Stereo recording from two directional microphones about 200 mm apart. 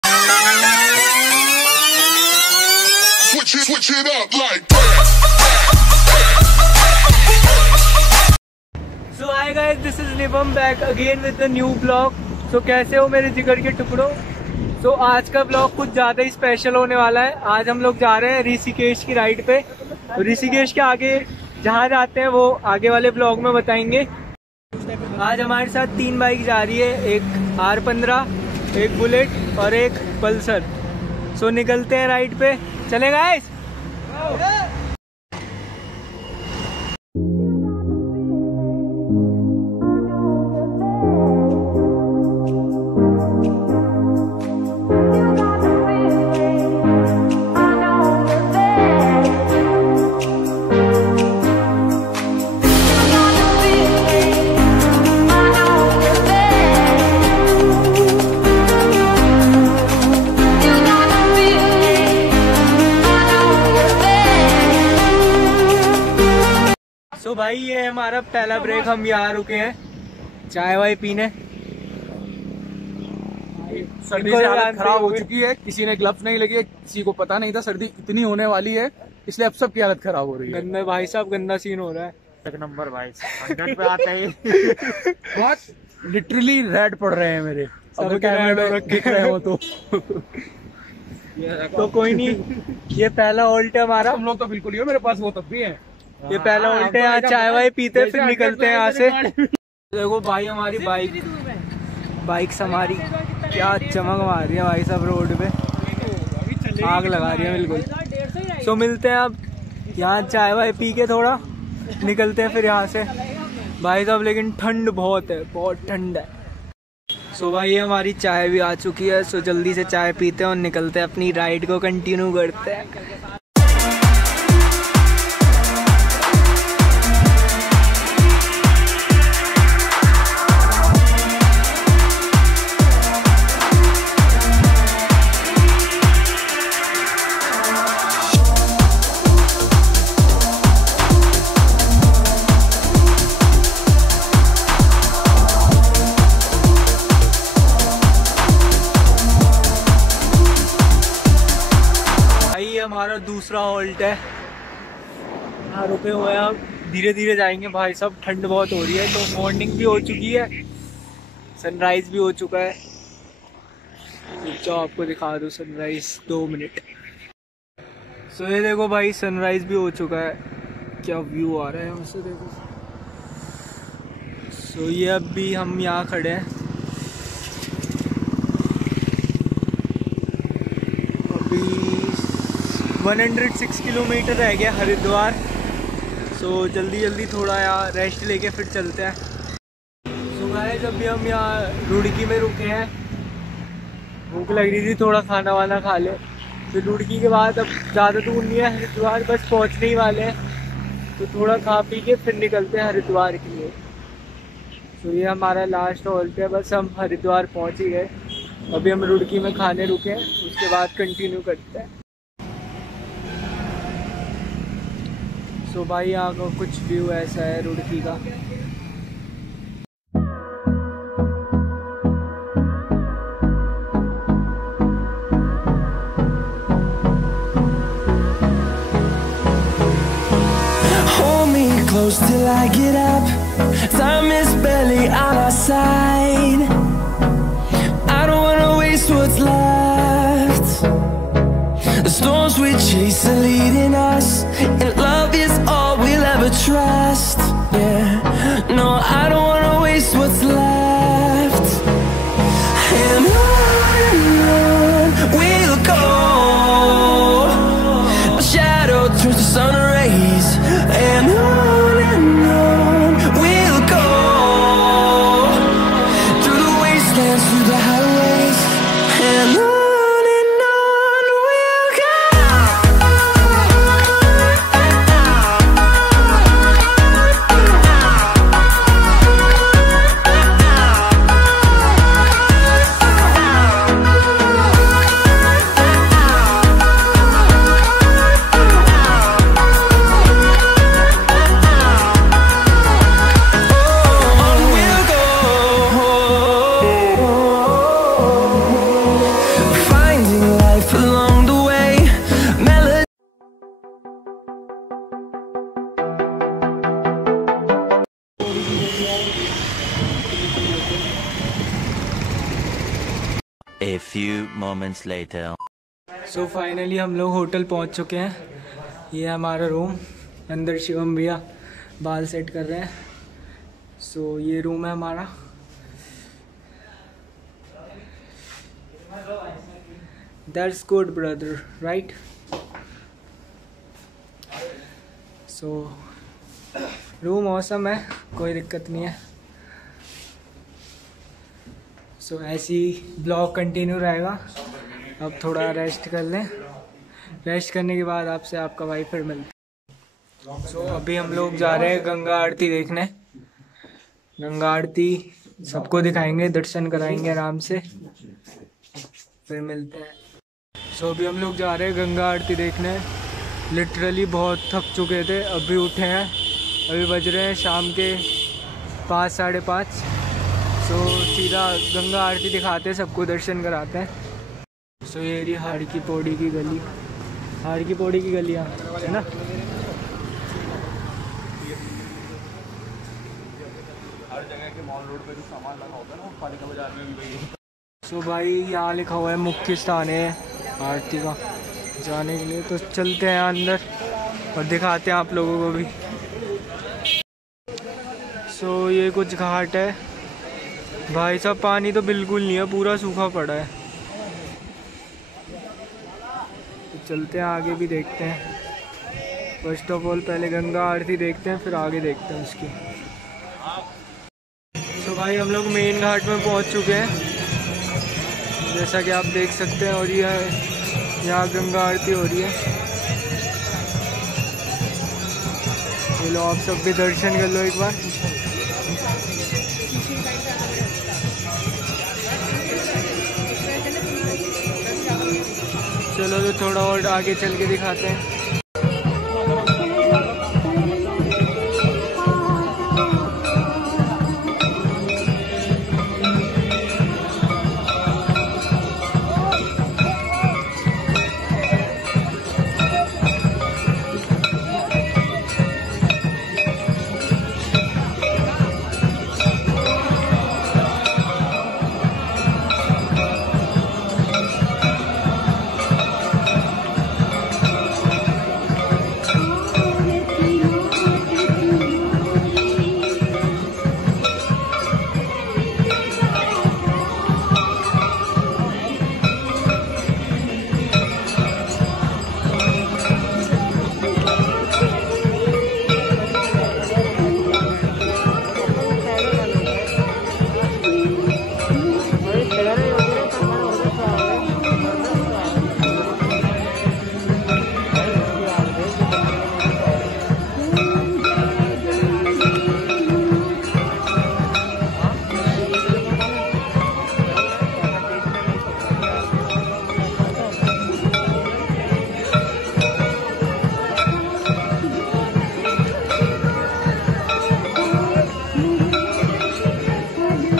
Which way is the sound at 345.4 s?
10° left (ahead or behind).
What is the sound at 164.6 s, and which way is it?
Speech, 5° right (ahead or behind).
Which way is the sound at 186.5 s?
5° left (ahead or behind).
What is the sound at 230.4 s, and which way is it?
Music, centre (ahead or behind).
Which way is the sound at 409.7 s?
5° left (ahead or behind).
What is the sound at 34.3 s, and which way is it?
Vehicle, 25° right (ahead or behind).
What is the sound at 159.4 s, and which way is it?
Speech, centre (ahead or behind).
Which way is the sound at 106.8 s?
10° left (ahead or behind).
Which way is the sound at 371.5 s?
10° left (ahead or behind).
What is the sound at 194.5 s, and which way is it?
Speech, centre (ahead or behind).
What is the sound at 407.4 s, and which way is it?
Speech, 5° left (ahead or behind).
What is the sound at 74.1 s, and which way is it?
Speech, 10° right (ahead or behind).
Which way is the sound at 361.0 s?
5° left (ahead or behind).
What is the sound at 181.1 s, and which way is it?
Vehicle, 35° left (ahead or behind).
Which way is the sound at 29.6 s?
5° left (ahead or behind).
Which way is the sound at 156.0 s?
Centre (ahead or behind).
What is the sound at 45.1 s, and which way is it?
Music, centre (ahead or behind).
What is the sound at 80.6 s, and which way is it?
Speech, centre (ahead or behind).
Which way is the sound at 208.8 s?
Centre (ahead or behind).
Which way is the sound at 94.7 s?
10° right (ahead or behind).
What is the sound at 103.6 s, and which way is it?
Speech, 10° left (ahead or behind).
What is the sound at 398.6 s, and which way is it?
Speech, centre (ahead or behind).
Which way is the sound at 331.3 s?
5° left (ahead or behind).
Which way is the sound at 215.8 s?
5° left (ahead or behind).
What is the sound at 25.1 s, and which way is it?
Speech, 5° left (ahead or behind).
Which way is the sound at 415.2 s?
Centre (ahead or behind).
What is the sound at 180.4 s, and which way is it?
Vehicle, 60° left (ahead or behind).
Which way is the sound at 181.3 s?
15° left (ahead or behind).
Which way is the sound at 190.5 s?
Centre (ahead or behind).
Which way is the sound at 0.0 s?
Centre (ahead or behind).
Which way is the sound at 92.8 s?
10° left (ahead or behind).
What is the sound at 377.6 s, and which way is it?
Speech, 5° right (ahead or behind).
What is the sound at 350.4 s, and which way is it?
A man's voice, 5° left (ahead or behind).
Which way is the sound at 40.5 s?
Centre (ahead or behind).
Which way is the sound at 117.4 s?
5° left (ahead or behind).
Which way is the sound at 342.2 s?
5° left (ahead or behind).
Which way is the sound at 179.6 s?
30° left (ahead or behind).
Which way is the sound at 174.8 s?
5° left (ahead or behind).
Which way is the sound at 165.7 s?
5° right (ahead or behind).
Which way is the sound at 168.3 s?
5° left (ahead or behind).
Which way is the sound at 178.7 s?
45° left (ahead or behind).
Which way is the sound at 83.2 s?
5° left (ahead or behind).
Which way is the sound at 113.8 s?
Centre (ahead or behind).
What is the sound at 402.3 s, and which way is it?
Speech, centre (ahead or behind).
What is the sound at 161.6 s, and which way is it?
Speech, 5° left (ahead or behind).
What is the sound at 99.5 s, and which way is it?
Speech, 10° left (ahead or behind).